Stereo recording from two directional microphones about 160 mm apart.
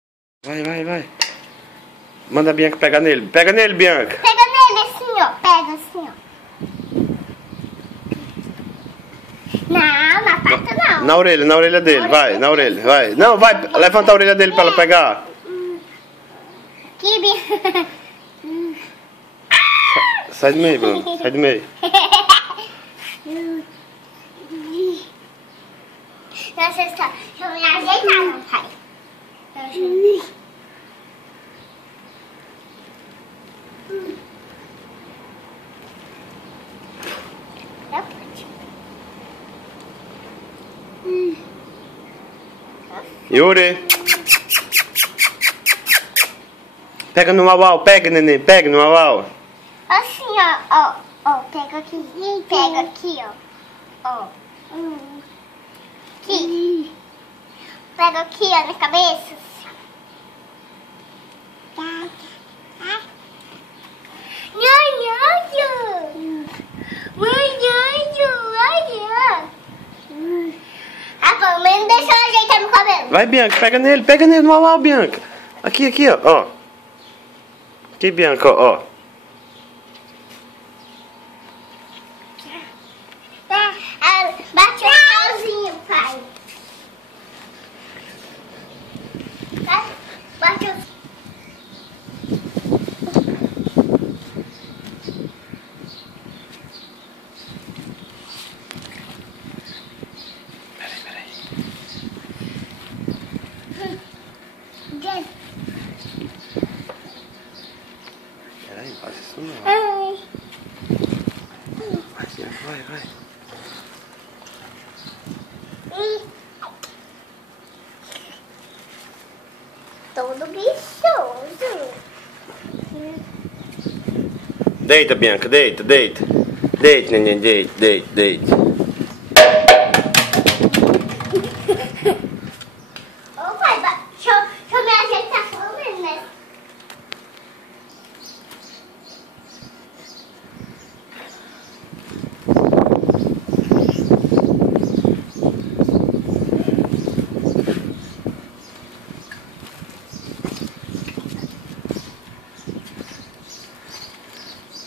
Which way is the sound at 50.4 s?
15° right (ahead or behind).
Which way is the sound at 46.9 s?
20° right (ahead or behind).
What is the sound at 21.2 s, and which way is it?
Speech, 15° right (ahead or behind).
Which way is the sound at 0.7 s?
10° right (ahead or behind).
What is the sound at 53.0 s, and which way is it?
A man's voice, 20° right (ahead or behind).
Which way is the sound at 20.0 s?
15° right (ahead or behind).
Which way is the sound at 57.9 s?
Centre (ahead or behind).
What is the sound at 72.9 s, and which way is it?
Speech, 10° right (ahead or behind).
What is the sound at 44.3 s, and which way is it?
Squawk, 15° right (ahead or behind).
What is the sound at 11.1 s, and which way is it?
A man's voice, 20° right (ahead or behind).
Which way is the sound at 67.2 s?
15° right (ahead or behind).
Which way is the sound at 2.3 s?
15° right (ahead or behind).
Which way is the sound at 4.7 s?
20° right (ahead or behind).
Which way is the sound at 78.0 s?
15° right (ahead or behind).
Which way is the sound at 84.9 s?
Centre (ahead or behind).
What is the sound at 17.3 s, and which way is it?
A child's voice, 10° left (ahead or behind).